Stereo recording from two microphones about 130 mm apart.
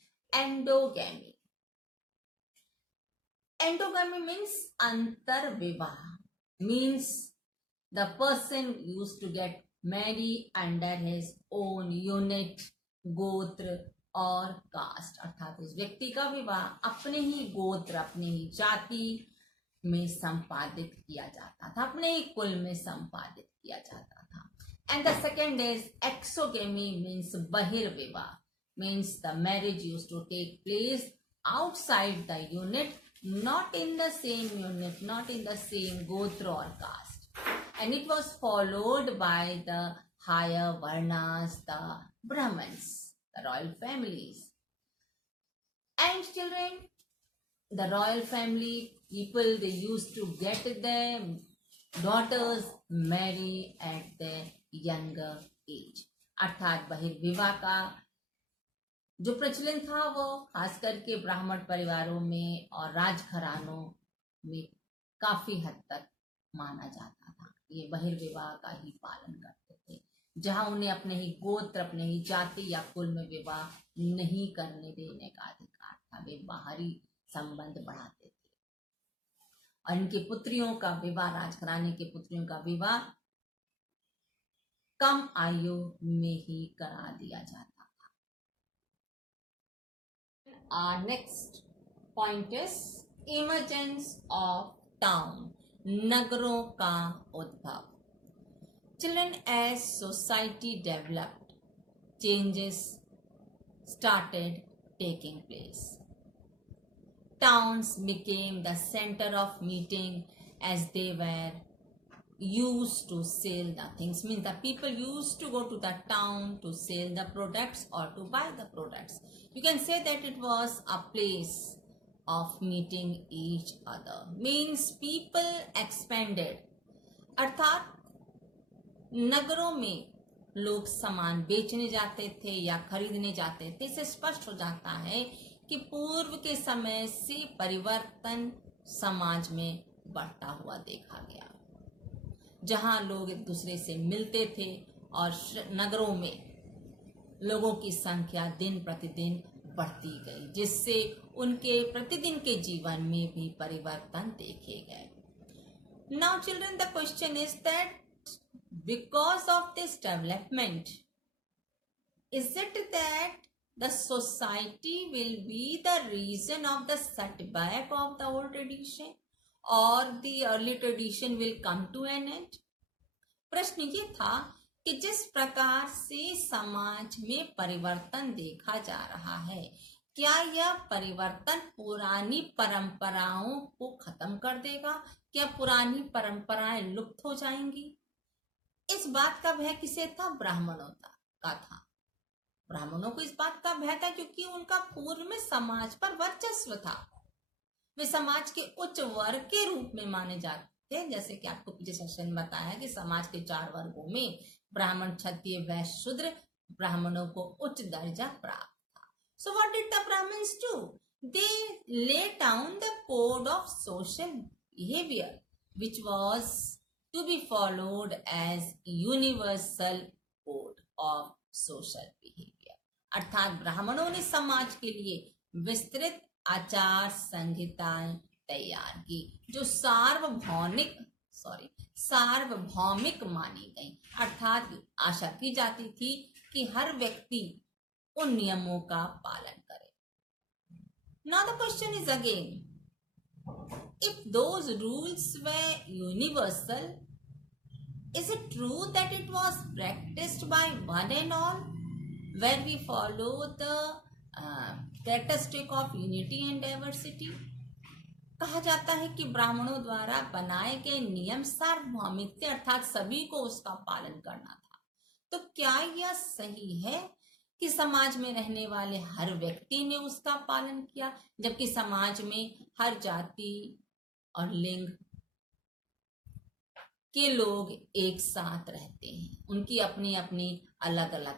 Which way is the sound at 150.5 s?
35° right (ahead or behind).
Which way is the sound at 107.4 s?
30° right (ahead or behind).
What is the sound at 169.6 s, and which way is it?
A woman's voice, 30° right (ahead or behind).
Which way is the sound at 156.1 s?
35° right (ahead or behind).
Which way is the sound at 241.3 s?
35° right (ahead or behind).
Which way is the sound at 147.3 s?
35° right (ahead or behind).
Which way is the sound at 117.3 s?
30° right (ahead or behind).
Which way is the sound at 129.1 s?
35° right (ahead or behind).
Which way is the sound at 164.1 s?
30° right (ahead or behind).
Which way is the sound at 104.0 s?
30° right (ahead or behind).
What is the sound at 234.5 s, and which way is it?
A woman's voice, 30° right (ahead or behind).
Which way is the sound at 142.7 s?
30° right (ahead or behind).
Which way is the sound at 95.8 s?
35° right (ahead or behind).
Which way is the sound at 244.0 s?
30° right (ahead or behind).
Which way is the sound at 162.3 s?
30° right (ahead or behind).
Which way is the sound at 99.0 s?
30° right (ahead or behind).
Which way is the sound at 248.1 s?
35° right (ahead or behind).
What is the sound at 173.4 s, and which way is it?
A woman's voice, 30° right (ahead or behind).